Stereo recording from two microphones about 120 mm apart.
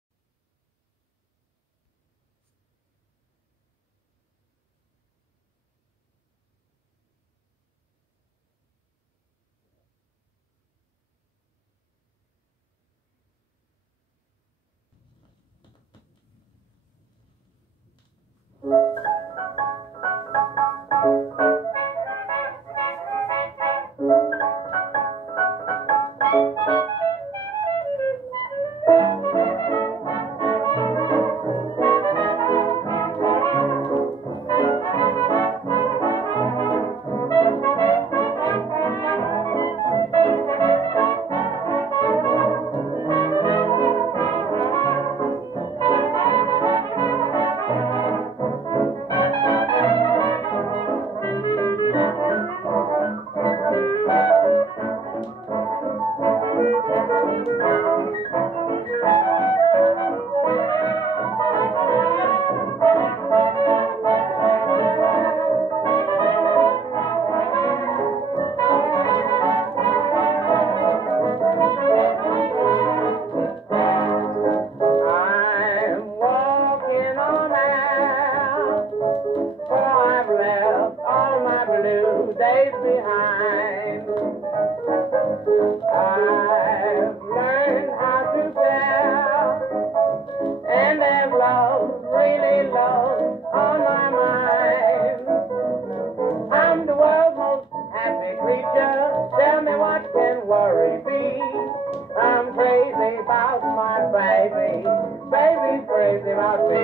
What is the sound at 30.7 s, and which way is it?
Music, 35° left (ahead or behind).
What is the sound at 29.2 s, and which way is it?
Brass instrument, 30° left (ahead or behind).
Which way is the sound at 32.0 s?
45° right (ahead or behind).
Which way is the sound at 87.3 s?
40° left (ahead or behind).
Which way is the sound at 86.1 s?
40° left (ahead or behind).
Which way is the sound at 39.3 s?
35° left (ahead or behind).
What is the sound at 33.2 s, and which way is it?
Brass instrument, 35° left (ahead or behind).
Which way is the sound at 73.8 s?
40° left (ahead or behind).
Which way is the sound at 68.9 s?
40° left (ahead or behind).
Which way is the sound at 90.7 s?
40° left (ahead or behind).